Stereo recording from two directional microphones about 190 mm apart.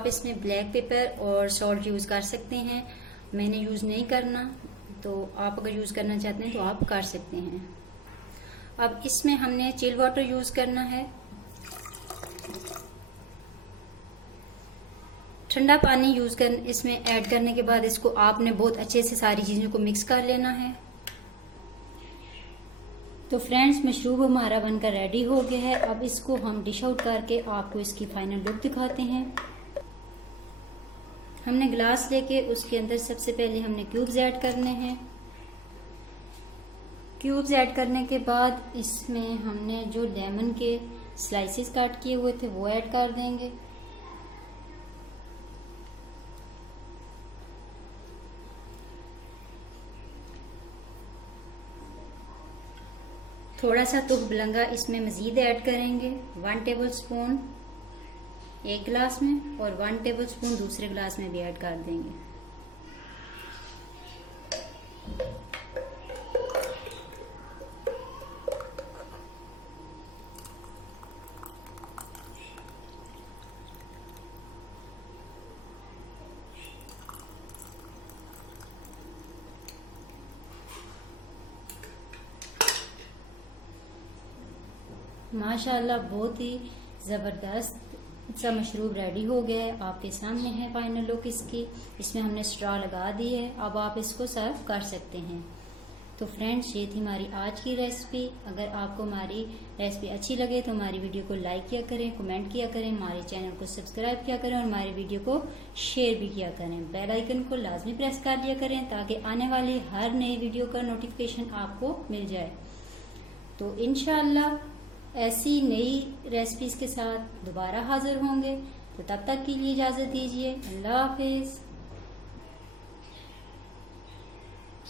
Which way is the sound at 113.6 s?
30° right (ahead or behind).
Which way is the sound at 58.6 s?
50° right (ahead or behind).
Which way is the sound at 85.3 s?
25° right (ahead or behind).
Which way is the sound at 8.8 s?
55° right (ahead or behind).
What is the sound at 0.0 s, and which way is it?
A woman's voice, 55° right (ahead or behind).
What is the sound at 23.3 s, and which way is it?
A woman's voice, 30° right (ahead or behind).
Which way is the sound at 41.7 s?
30° right (ahead or behind).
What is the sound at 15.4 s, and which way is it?
A woman's voice, 55° right (ahead or behind).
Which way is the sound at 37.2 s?
10° right (ahead or behind).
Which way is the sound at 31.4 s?
40° right (ahead or behind).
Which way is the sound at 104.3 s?
30° right (ahead or behind).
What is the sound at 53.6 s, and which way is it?
A woman's voice, 50° right (ahead or behind).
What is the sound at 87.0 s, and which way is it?
A woman's voice, 25° right (ahead or behind).